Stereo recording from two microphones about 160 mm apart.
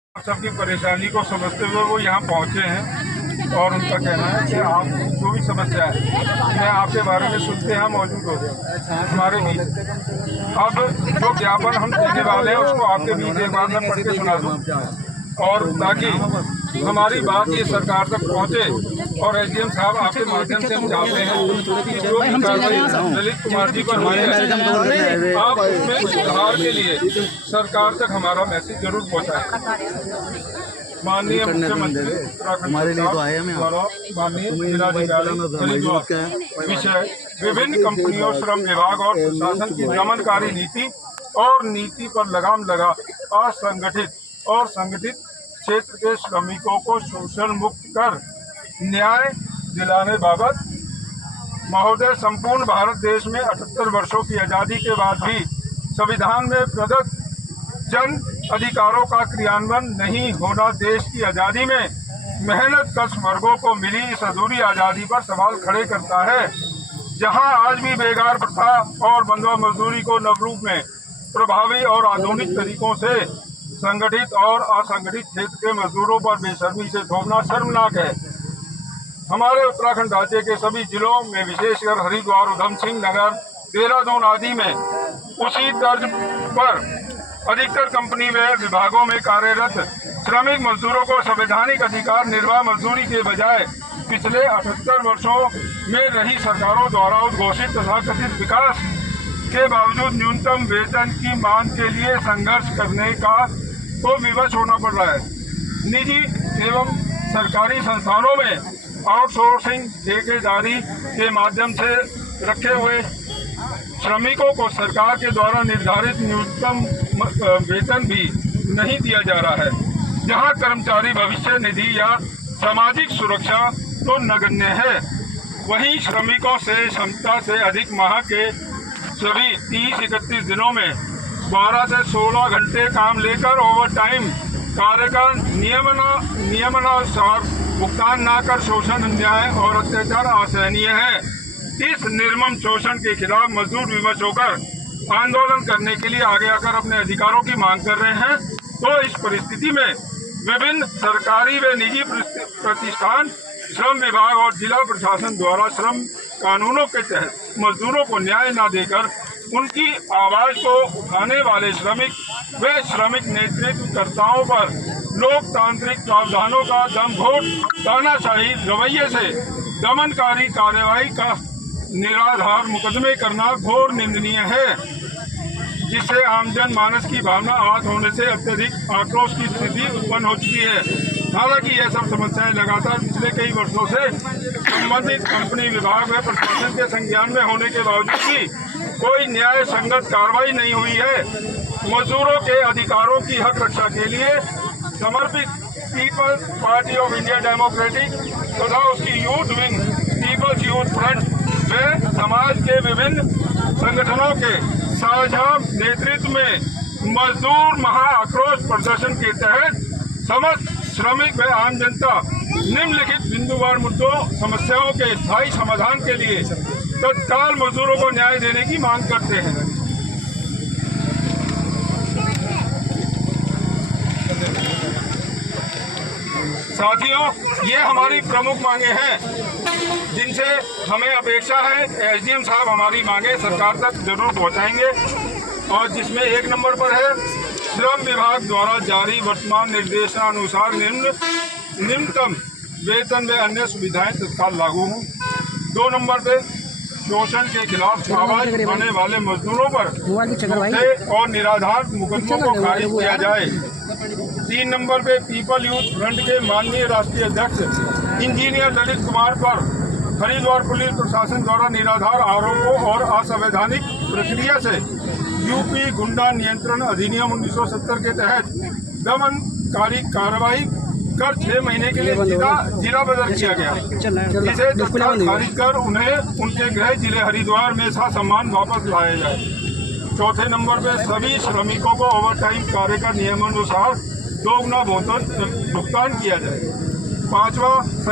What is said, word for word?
सबकी परेशानी को समझते हुए वो यहाँ पहुँचे हैं और उनका कहना है कि आप जो भी समस्या है मैं आपके बारे में सुनते हैं मौजूद हो गए हमारे बीच। अब जो ज्ञापन हम देने वाले हैं उसको आपके बीच एक बार मैं पढ़ के सुना दूँ और ताकि हमारी बात ये सरकार तक पहुँचे और एसडीएम साहब आपके माध्यम से हम चाहते हैं कि जो भी कार्रवाई ललित कुमार जी पर हुई है आप उसमें सुधार के लिए सरकार तक हमारा मैसेज जरूर पहुँचाएं। माननीय मुख्यमंत्री हमारे लिए तो आए हैं द्वारा माननीय जिलाधिकारी विषय विभिन्न कंपनियों श्रम विभाग और प्रशासन की दमनकारी नीति और नीति पर लगाम लगा असंगठित और संगठित क्षेत्र के श्रमिकों को शोषण मुक्त कर न्याय दिलाने बाबत महोदय संपूर्ण भारत देश में अठहत्तर वर्षों की आज़ादी के बाद भी संविधान में प्रदत्त जन अधिकारों का क्रियान्वयन नहीं होना देश की आज़ादी में मेहनत कश वर्गों को मिली इस अधूरी आज़ादी पर सवाल खड़े करता है। जहां आज भी बेगार प्रथा और बंधुआ मजदूरी को नवरूप में प्रभावी और आधुनिक तरीकों से संगठित और असंगठित क्षेत्र के मजदूरों पर बेशर्मी से थोपना शर्मनाक है। हमारे उत्तराखंड राज्य के सभी जिलों में विशेषकर हरिद्वार, उधम सिंह नगर, देहरादून आदि में उसी तर्ज पर अधिकतर कंपनी व विभागों में कार्यरत श्रमिक मजदूरों को संवैधानिक अधिकार निर्वाह मजदूरी के बजाय पिछले अठहत्तर वर्षों में रही सरकारों द्वारा उद्घोषित तथा कथित विकास के बावजूद न्यूनतम वेतन की मांग के लिए संघर्ष करने का को विवश होना पड़ रहा है। निजी एवं सरकारी संस्थानों में आउटसोर्सिंग ठेकेदारी के माध्यम से रखे हुए श्रमिकों को सरकार के द्वारा निर्धारित न्यूनतम वेतन भी नहीं दिया जा रहा है। जहां कर्मचारी भविष्य निधि या सामाजिक सुरक्षा तो नगण्य है, वहीं श्रमिकों से क्षमता से अधिक माह के सभी तीस इकतीस दिनों में बारह से सोलह घंटे काम लेकर ओवर टाइम कार्य का नियमना नियमानुसार भुगतान न कर शोषण, अन्याय और अत्याचार असहनीय है। इस निर्मम शोषण के खिलाफ मजदूर विवश होकर आंदोलन करने के लिए आगे आकर अपने अधिकारों की मांग कर रहे हैं। तो इस परिस्थिति में विभिन्न सरकारी व निजी प्रतिष्ठान, श्रम विभाग और जिला प्रशासन द्वारा श्रम कानूनों के तहत मजदूरों को न्याय न देकर उनकी आवाज को उठाने वाले श्रमिक व श्रमिक नेतृत्वकर्ताओं पर लोकतांत्रिक प्रावधानों का दमघोट तानाशाही रवैये से दमनकारी कार्रवाई का निराधार मुकदमे करना घोर निंदनीय है, जिससे आमजन मानस की भावना आहत होने से अत्यधिक आक्रोश की स्थिति उत्पन्न हो चुकी है। हालांकि यह सब समस्याएं लगातार पिछले कई वर्षों से संबंधित कंपनी, विभाग व प्रशासन के संज्ञान में होने के बावजूद भी कोई न्याय संगत कार्रवाई नहीं हुई है। मजदूरों के अधिकारों की हक रक्षा के लिए समर्पित peoples party of India democratic तथा उसकी youth wing peoples youth front व समाज के विभिन्न संगठनों के साझा नेतृत्व में मजदूर महा आक्रोश प्रदर्शन के तहत समस्त श्रमिक व आम जनता निम्नलिखित बिंदुवार मुद्दों समस्याओं के स्थायी समाधान के लिए तत्काल मजदूरों को न्याय देने की मांग करते हैं। साथियों, ये हमारी प्रमुख मांगे हैं जिनसे हमें अपेक्षा है एसडीएम साहब हमारी मांगे सरकार तक जरूर पहुंचाएंगे। और जिसमें एक नंबर पर है श्रम विभाग द्वारा जारी वर्तमान निर्देशानुसार निम्न निम्नतम वेतन व अन्य सुविधाएं तत्काल लागू हों। दो नंबर पे शोषण के खिलाफ आवाज उठाने वाले मजदूरों पर और निराधार मुकदमों को खारिज किया जाए। तीन नंबर पे पीपल यूथ फ्रंट के माननीय राष्ट्रीय अध्यक्ष इंजीनियर ललित कुमार पर हरिद्वार पुलिस प्रशासन द्वारा निराधार आरोपों और असंवैधानिक प्रक्रिया से यूपी गुंडा नियंत्रण अधिनियम उन्नीस सौ सत्तर के तहत दमनकारी कार्रवाई कर छह महीने के लिए जिला जिला बदल किया गया, जिसे तत्काल खारिज कर उन्हें उनके गृह जिले हरिद्वार में सम्मान वापस लाया जाए। चौथे नंबर पे सभी श्रमिकों को ओवर टाइम कार्य का नियमानुसार दोगुना भुगतान किया जाए। पांचवा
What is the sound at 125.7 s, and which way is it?
A man's voice, 30° right (ahead or behind).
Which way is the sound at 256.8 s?
25° right (ahead or behind).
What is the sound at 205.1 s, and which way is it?
Speech, 30° right (ahead or behind).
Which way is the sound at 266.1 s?
20° right (ahead or behind).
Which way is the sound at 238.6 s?
30° right (ahead or behind).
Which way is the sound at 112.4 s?
25° right (ahead or behind).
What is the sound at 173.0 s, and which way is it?
A man's voice, 25° right (ahead or behind).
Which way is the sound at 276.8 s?
20° right (ahead or behind).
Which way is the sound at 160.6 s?
30° right (ahead or behind).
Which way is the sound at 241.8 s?
25° right (ahead or behind).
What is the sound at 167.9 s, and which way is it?
A man's voice, 25° right (ahead or behind).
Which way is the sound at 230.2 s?
25° right (ahead or behind).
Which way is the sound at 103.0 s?
30° right (ahead or behind).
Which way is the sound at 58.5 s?
5° left (ahead or behind).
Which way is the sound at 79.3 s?
5° left (ahead or behind).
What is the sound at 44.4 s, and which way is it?
Speech, 5° right (ahead or behind).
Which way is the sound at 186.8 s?
30° right (ahead or behind).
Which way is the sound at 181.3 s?
25° right (ahead or behind).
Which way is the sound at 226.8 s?
15° right (ahead or behind).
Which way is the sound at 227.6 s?
30° right (ahead or behind).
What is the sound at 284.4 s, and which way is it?
Speech, 35° right (ahead or behind).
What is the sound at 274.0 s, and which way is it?
Speech, 80° left.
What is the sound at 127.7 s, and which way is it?
A man's voice, 25° right (ahead or behind).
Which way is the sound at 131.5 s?
25° right (ahead or behind).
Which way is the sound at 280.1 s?
30° right (ahead or behind).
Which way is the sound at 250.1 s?
25° left (ahead or behind).